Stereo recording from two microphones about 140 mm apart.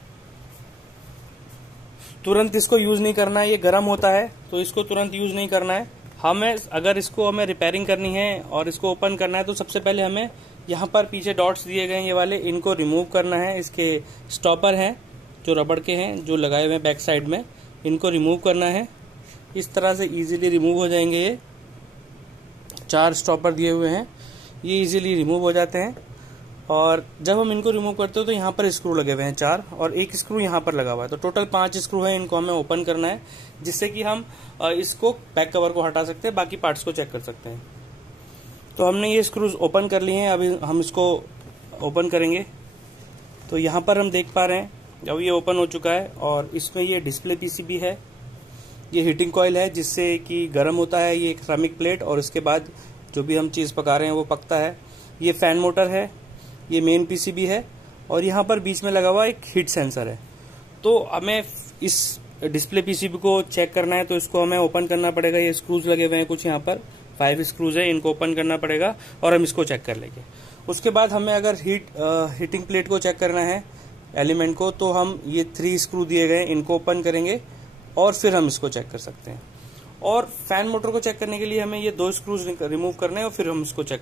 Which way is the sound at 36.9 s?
20° left (ahead or behind).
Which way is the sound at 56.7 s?
25° right (ahead or behind).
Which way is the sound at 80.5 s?
30° right (ahead or behind).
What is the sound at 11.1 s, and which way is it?
Speech, 10° right (ahead or behind).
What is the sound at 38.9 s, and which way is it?
Speech, 5° right (ahead or behind).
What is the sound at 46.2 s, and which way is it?
Speech, 25° left (ahead or behind).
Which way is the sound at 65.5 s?
35° left (ahead or behind).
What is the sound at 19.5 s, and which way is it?
Speech, 30° right (ahead or behind).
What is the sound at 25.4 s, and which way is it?
Speech, 25° right (ahead or behind).